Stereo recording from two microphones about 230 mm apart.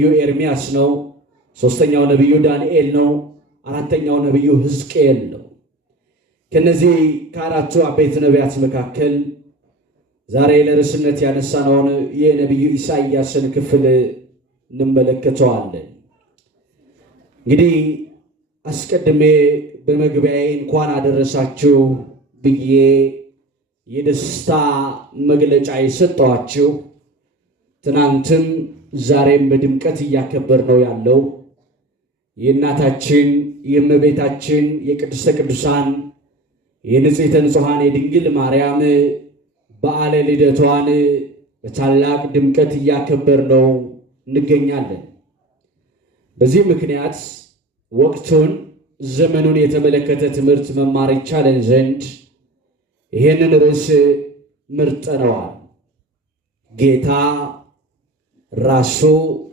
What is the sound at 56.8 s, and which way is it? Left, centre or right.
Speech, right.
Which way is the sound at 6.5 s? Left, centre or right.
Right.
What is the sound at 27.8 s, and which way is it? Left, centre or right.
A man's voice, right.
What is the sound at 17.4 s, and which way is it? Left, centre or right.
A man's voice, right.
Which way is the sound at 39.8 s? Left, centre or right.
Right.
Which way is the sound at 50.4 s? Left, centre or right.
Right.